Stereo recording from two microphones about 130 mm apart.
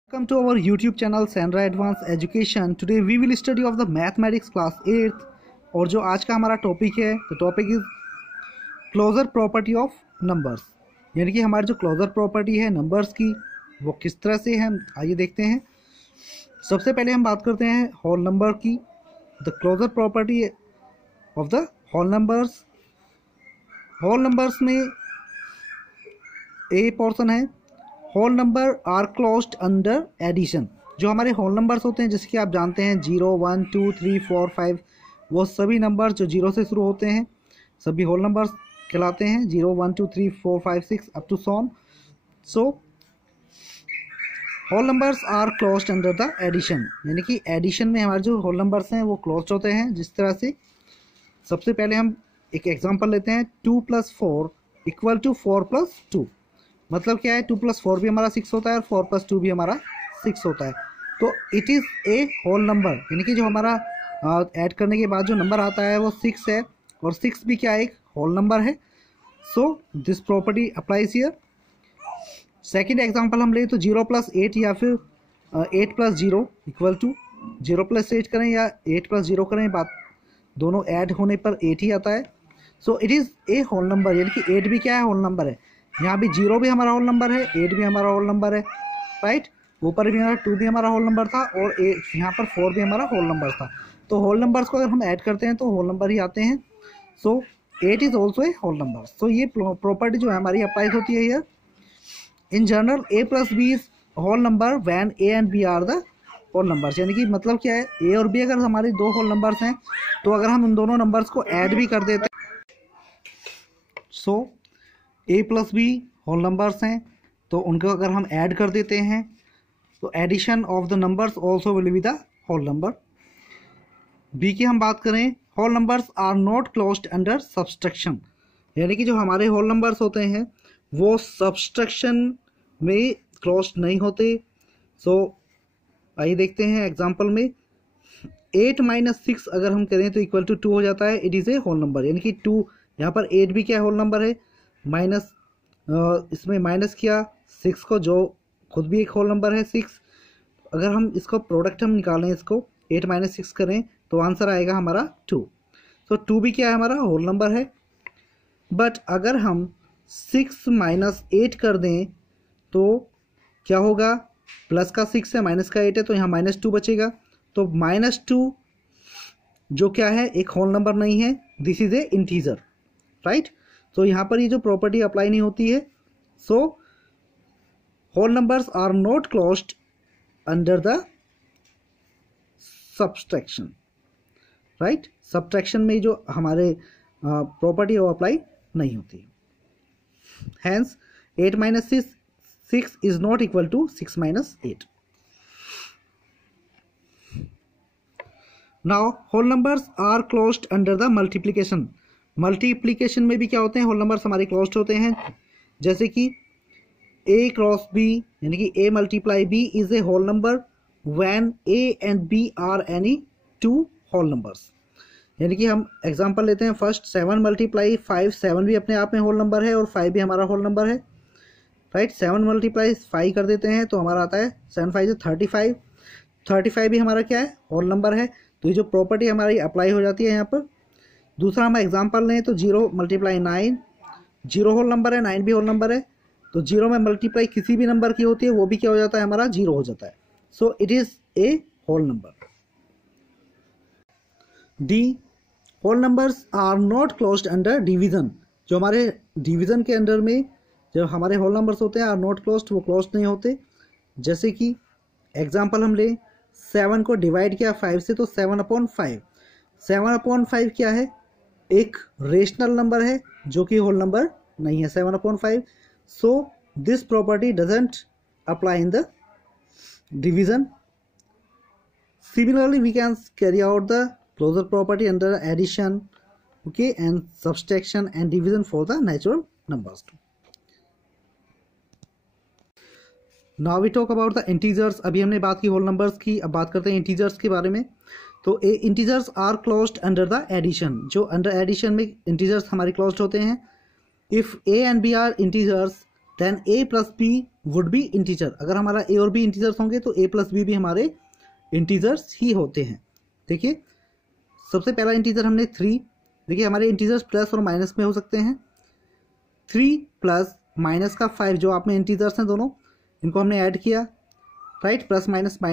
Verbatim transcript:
Welcome to our YouTube channel Sandra Advanced Education. Today we will study of the mathematics class eighth. और जो आज का हमारा topic है, the topic is closure property of numbers, यानी कि हमारी जो क्लोजर प्रॉपर्टी है नंबर्स की वो किस तरह से है, आइए देखते हैं। सबसे पहले हम बात करते हैं होल नंबर की। The closure property of the whole numbers. Whole numbers में ए पोर्शन है, whole number are closed under addition. जो हमारे होल नंबर्स होते हैं जैसे कि आप जानते हैं zero one two three four five, वो सभी नंबर जो जीरो से शुरू होते हैं सभी होल नंबर्स कहलाते हैं। Zero one two three four five six up to sworn. So whole numbers are closed under the addition, यानी कि एडिशन में हमारे जो होल नंबर्स हैं वो क्लोज्ड होते हैं। जिस तरह से सबसे पहले हम एक एग्जांपल लेते हैं, two plus four equal to four plus two. मतलब क्या है, टू प्लस फोर भी हमारा सिक्स होता है और फोर प्लस टू भी हमारा सिक्स होता है। तो it is a whole number, यानी कि जो हमारा ऐड करने के बाद जो नंबर आता है वो सिक्स है, और सिक्स भी क्या एक होल नंबर है। So this property applies here. Second example हम ले तो जीरो प्लस एट या फिर eight plus zero equal to, zero plus eight करें या एट प्लस जीरो करें, बात दोनों ऐड होने पर एट ही आता है। So it is a whole number, यानी कि एट भी क्या है, होल नंबर है। यहाँ भी जीरो भी हमारा होल नंबर है, एट भी हमारा होल नंबर है, राइट। ऊपर भी हमारा टू भी हमारा होल नंबर था और एट यहाँ पर फोर भी हमारा होल नंबर था। तो होल नंबर्स को अगर हम ऐड करते हैं तो होल नंबर ही आते हैं। सो eight is also a whole number. सो ये प्रॉपर्टी जो है हमारी अप्लाइज होती है here. In general A plus B is whole number when A and B are the whole numbers, यानी कि मतलब क्या है, ए और बी अगर हमारे दो होल नंबर्स हैं तो अगर हम उन दोनों नंबर्स को ऐड भी कर देते हैं, सो ए प्लस बी होल नंबर्स हैं तो उनको अगर हम ऐड कर देते हैं तो addition of the numbers also will be the whole number. B की हम बात करें, whole numbers are not closed under subtraction, यानी कि जो हमारे होल नंबर्स होते हैं वो सब्सट्रैक्शन में क्लोज्ड नहीं होते। सो आइए देखते हैं एग्जांपल में, एट माइनस सिक्स अगर हम करें तो इक्वल टू टू हो जाता है। It is a whole number, यानी कि टू, यहाँ पर एट भी क्या होल नंबर है, माइनस इसमें माइनस किया सिक्स को जो खुद भी एक होल नंबर है सिक्स। अगर हम इसको प्रोडक्ट हम निकालें, इसको एट माइनस सिक्स करें तो आंसर आएगा हमारा टू। तो टू भी क्या है, हमारा होल नंबर है। बट अगर हम सिक्स माइनस एट कर दें तो क्या होगा, प्लस का सिक्स है माइनस का एट है तो यहाँ माइनस टू बचेगा। तो माइनस टू जो क्या है, एक होल नंबर नहीं है, this is a integer, right. तो यहाँ पर ये जो प्रॉपर्टी अप्लाई नहीं होती है। सो whole numbers are not closed under the subtraction, right? subtraction में जो हमारे प्रॉपर्टी वो अप्लाई नहीं होती. Hence eight minus six, six is not equal to six minus eight. Now whole numbers are closed under the multiplication. Multiplication में भी क्या होते हैं, होल नंबर्स हमारे क्लोज्ड होते हैं. जैसे कि a क्रॉस b यानी कि a multiply b is a whole number when a and b are any two whole numbers. यानी कि हम एग्जांपल लेते हैं. First seven multiply five, seven भी अपने आप में होल नंबर है और फाइव भी हमारा होल नंबर है, राइट. सेवन मल्टीप्लाई फाइव कर देते हैं तो हमारा आता है सेवन फाइव से थर्टी फाइव. थर्टी फाइव भी हमारा क्या है, होल नंबर है. तो ये जो प्रॉपर्टी हमारी अप्लाई हो जाती है यहाँ पर. दूसरा हम एग्जांपल लें तो zero multiply nine, zero whole number है, नाइन भी होल नंबर है. तो जीरो में मल्टीप्लाई किसी भी नंबर की होती है वो भी क्या हो जाता है, हमारा जीरो हो जाता है. So it is a whole number. D, whole numbers are not closed under division. जो हमारे डिवीजन के अंडर में जो हमारे होल नंबर्स होते हैं आर नॉट क्लोज्ड, वो क्लोज्ड नहीं होते. जैसे कि एग्जांपल हम लें, सेवन को डिवाइड किया फाइव से तो seven upon five. Seven upon five क्या है, एक रेशनल नंबर है जो कि होल नंबर नहीं है, seven upon five. So this property doesn't apply in the division. Similarly we can carry out the closure property under addition, okay, and subtraction and division for the natural numbers. Now we talk about the integers. अभी हमने बात की whole numbers की, अब बात करते हैं integers के बारे में. तो integers are closed under the addition. जो अंडर एडिशन में इंटीजर्स हमारे क्लोज्ड होते हैं. If A and B are integers then A plus B would be integer. अगर हमारा ए और बी इंटीजर्स होंगे तो ए प्लस बी भी हमारे इंटीजर्स ही होते हैं. देखिए सबसे पहला इंटीजर हमने थ्री. देखिए हमारे इंटीजर्स प्लस और माइनस में हो सकते हैं. थ्री प्लस माइनस का फाइव जो आप में इंटीजर्स हैं दोनों, इनको हमने ऐड किया, राइट. Plus minus minus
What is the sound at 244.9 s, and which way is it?
Speech, 35° right (ahead or behind).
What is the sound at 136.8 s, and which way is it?
Speech, 10° left (ahead or behind).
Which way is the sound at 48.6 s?
20° right (ahead or behind).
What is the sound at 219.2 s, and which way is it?
Speech, 15° left (ahead or behind).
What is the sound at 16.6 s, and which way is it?
Speech, centre (ahead or behind).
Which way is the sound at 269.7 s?
30° right (ahead or behind).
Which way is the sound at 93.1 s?
10° left (ahead or behind).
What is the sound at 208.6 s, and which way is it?
Speech, 5° right (ahead or behind).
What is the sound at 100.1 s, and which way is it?
Speech, 5° right (ahead or behind).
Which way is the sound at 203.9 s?
5° right (ahead or behind).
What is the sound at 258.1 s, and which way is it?
Speech, 35° right (ahead or behind).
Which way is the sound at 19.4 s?
Centre (ahead or behind).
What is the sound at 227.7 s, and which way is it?
Speech, 10° left (ahead or behind).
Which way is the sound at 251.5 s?
40° right (ahead or behind).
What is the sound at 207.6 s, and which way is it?
Speech, 5° left (ahead or behind).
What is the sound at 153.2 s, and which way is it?
Speech, 10° right (ahead or behind).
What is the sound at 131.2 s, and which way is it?
Speech, 5° right (ahead or behind).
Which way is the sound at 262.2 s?
30° right (ahead or behind).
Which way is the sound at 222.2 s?
10° left (ahead or behind).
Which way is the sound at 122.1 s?
10° right (ahead or behind).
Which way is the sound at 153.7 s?
15° left (ahead or behind).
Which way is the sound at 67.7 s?
5° right (ahead or behind).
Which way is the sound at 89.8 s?
Centre (ahead or behind).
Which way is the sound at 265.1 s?
25° right (ahead or behind).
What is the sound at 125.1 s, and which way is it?
Speech, centre (ahead or behind).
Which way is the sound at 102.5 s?
5° right (ahead or behind).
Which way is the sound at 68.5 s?
5° right (ahead or behind).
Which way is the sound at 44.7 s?
Centre (ahead or behind).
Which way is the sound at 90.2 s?
Centre (ahead or behind).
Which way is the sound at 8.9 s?
Centre (ahead or behind).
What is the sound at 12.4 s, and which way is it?
Speech, 5° right (ahead or behind).